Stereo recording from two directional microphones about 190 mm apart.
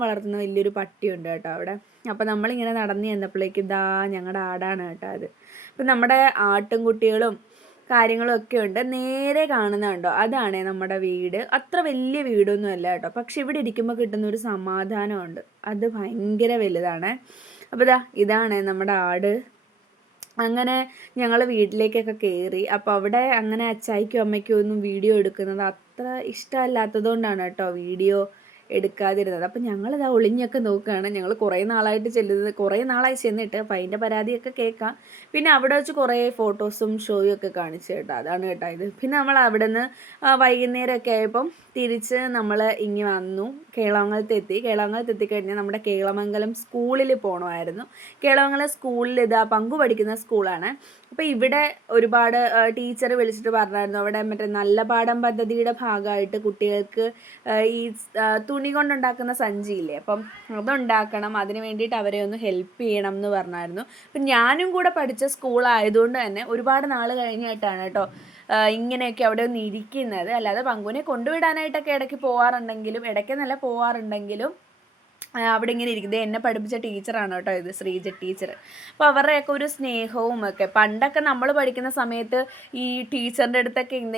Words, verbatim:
വളർത്തുന്ന വലിയൊരു പട്ടിയുണ്ട് കേട്ടോ അവിടെ. അപ്പോൾ നമ്മളിങ്ങനെ നടന്ന് ചെന്നപ്പോഴേക്കും ഇതാ ഞങ്ങളുടെ ആടാണ് കേട്ടോ അത്. അപ്പം നമ്മുടെ ആട്ടിൻകുട്ടികളും കാര്യങ്ങളും ഒക്കെ ഉണ്ട്. നേരെ കാണുന്നുണ്ടോ, അതാണ് നമ്മുടെ വീട്. അത്ര വലിയ വീടൊന്നും അല്ല കേട്ടോ, പക്ഷെ ഇവിടെ ഇരിക്കുമ്പോൾ കിട്ടുന്ന ഒരു സമാധാനമുണ്ട്, അത് ഭയങ്കര വലുതാണ്. അപ്പോൾ ഇതാ ഇതാണ് നമ്മുടെ ആട്. അങ്ങനെ ഞങ്ങൾ വീട്ടിലേക്കൊക്കെ കയറി. അപ്പോൾ അവിടെ അങ്ങനെ അച്ചായിക്കും അമ്മയ്ക്കും ഒന്നും വീഡിയോ എടുക്കുന്നത് അത്ര ഇഷ്ടമല്ലാത്തത് കൊണ്ടാണ് കേട്ടോ വീഡിയോ എടുക്കാതിരുന്നത്. അപ്പം ഞങ്ങളിതാ ഒളിഞ്ഞൊക്കെ നോക്കുകയാണ്. ഞങ്ങൾ കുറേ നാളായിട്ട് ചെല്ലുന്നത് കുറേ നാളായി ചെന്നിട്ട് അപ്പം അതിൻ്റെ പരാതിയൊക്കെ കേൾക്കാം. പിന്നെ അവിടെ വെച്ച് കുറേ ഫോട്ടോസും ഷോയും ഒക്കെ കാണിച്ചു കേട്ടോ, അതാണ് കേട്ടോ ഇത്. പിന്നെ നമ്മൾ അവിടെ നിന്ന് വൈകുന്നേരമൊക്കെ ആയപ്പം തിരിച്ച് നമ്മൾ ഇങ്ങ് വന്നു, കേളമംഗലത്തെത്തി. കേളമംഗലത്തെത്തി കഴിഞ്ഞാൽ നമ്മുടെ കേളമംഗലം സ്കൂളിൽ പോകണമായിരുന്നു. കേളമംഗലം സ്കൂളിൽ ഇതാ പങ്കു പഠിക്കുന്ന സ്കൂളാണ്. അപ്പോൾ ഇവിടെ ഒരുപാട് ടീച്ചർ വിളിച്ചിട്ട് പറഞ്ഞായിരുന്നു അവിടെ മറ്റേ നല്ല പാഠം പദ്ധതിയുടെ ഭാഗമായിട്ട് കുട്ടികൾക്ക് ഈ തുണി കൊണ്ടുണ്ടാക്കുന്ന സഞ്ചിയില്ലേ, അപ്പം അതുണ്ടാക്കണം, അതിന് വേണ്ടിയിട്ട് അവരെ ഒന്ന് ഹെൽപ്പ് ചെയ്യണം എന്ന് പറഞ്ഞായിരുന്നു. അപ്പം ഞാനും കൂടെ പഠിച്ച സ്കൂളായതുകൊണ്ട് തന്നെ ഒരുപാട് നാൾ കഴിഞ്ഞിട്ടാണ് കേട്ടോ ഇങ്ങനെയൊക്കെ അവിടെ ഒന്ന് ഇരിക്കുന്നത്. അല്ലാതെ പങ്കുവിനെ കൊണ്ടുവിടാനായിട്ടൊക്കെ ഇടയ്ക്ക് പോകാറുണ്ടെങ്കിലും ഇടയ്ക്കെന്നല്ല പോകാറുണ്ടെങ്കിലും അവിടെ ഇങ്ങനെ ഇരിക്കുന്നത് എന്നെ പഠിപ്പിച്ച ടീച്ചറാണ് കേട്ടോ ഇത്, ശ്രീജ ടീച്ചർ. അപ്പോൾ അവരുടെയൊക്കെ ഒരു സ്നേഹവും ഒക്കെ പണ്ടൊക്കെ നമ്മൾ പഠിക്കുന്ന സമയത്ത് ഈ ടീച്ചറിൻ്റെ അടുത്തൊക്കെ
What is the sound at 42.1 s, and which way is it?
Speech, 15° right (ahead or behind).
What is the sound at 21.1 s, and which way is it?
A woman's voice, 15° right (ahead or behind).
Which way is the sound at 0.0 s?
15° right (ahead or behind).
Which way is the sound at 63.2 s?
Centre (ahead or behind).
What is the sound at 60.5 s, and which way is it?
A woman's voice, 5° right (ahead or behind).